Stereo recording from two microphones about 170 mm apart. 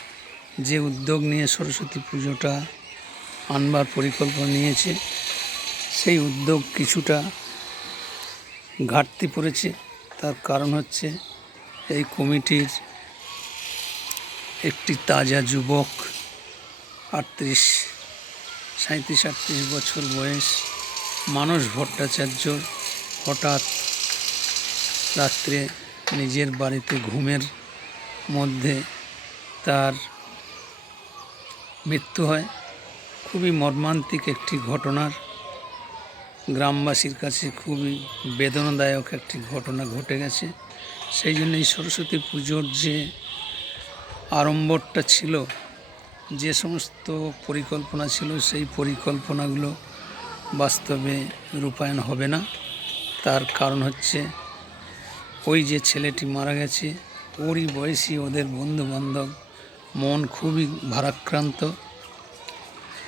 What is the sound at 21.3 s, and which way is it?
Speech, 5° left (ahead or behind).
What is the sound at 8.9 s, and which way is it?
Speech, 10° left (ahead or behind).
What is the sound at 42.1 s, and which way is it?
Speech, 5° left (ahead or behind).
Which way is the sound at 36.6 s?
10° left (ahead or behind).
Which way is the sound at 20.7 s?
60° left (ahead or behind).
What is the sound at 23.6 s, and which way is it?
Frying, 50° left (ahead or behind).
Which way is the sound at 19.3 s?
30° left (ahead or behind).